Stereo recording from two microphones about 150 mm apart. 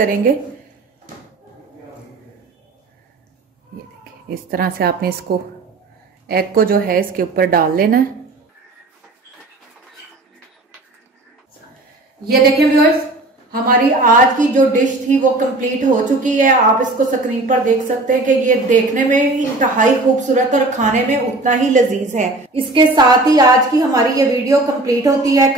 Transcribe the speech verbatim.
करेंगे। ये देखिए इस तरह से आपने इसको एग को जो है इसके ऊपर डाल लेना है। ये देखिए व्यूअर्स, हमारी आज की जो डिश थी वो कंप्लीट हो चुकी है। आप इसको स्क्रीन पर देख सकते हैं कि ये देखने में इंतहाई खूबसूरत और खाने में उतना ही लजीज है। इसके साथ ही आज की हमारी ये वीडियो कंप्लीट होती है।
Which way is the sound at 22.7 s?
25° right (ahead or behind).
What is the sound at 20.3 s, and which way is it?
A woman's voice, 55° right (ahead or behind).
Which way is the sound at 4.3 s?
80° right.